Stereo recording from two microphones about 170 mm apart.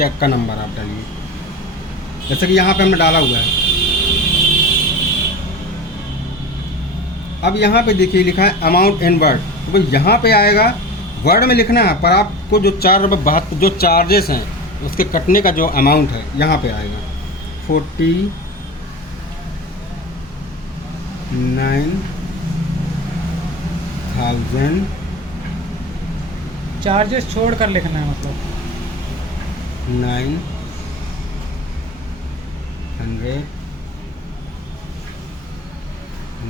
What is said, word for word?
Check का number आप डालिए, जैसे कि यहाँ पे हमने डाला हुआ है। अब यहाँ पे देखिए लिखा है अमाउंट इन वर्ड, तो भाई यहाँ पे आएगा वर्ड में लिखना है, पर आपको जो चार रुपये बहत्तर जो चार्जेस हैं उसके कटने का जो अमाउंट है यहाँ पे आएगा फोर्टी नाइन थाउजेंड। चार्जेस छोड़ कर लिखना है, मतलब नाइन हंड्रेड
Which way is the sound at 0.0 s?
65° left (ahead or behind).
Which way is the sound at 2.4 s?
75° left (ahead or behind).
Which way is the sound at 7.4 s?
75° left (ahead or behind).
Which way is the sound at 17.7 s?
60° left (ahead or behind).